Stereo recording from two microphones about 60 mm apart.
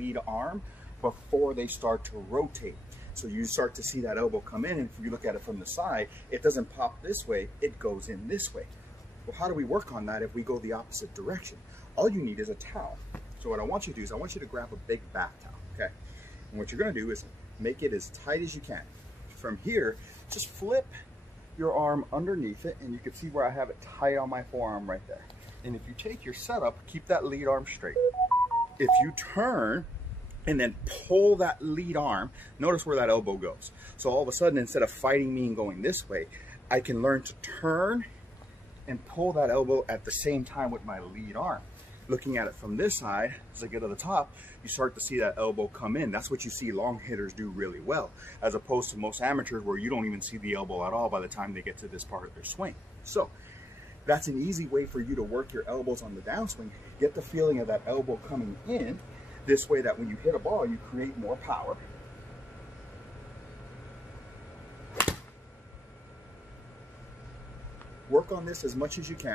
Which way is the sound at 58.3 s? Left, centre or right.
Right.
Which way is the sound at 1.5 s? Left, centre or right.
Right.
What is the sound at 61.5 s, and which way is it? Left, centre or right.
Speech, right.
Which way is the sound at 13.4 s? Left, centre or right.
Right.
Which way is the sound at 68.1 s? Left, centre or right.
Right.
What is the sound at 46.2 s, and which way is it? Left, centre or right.
Speech, right.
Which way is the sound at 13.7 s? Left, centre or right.
Right.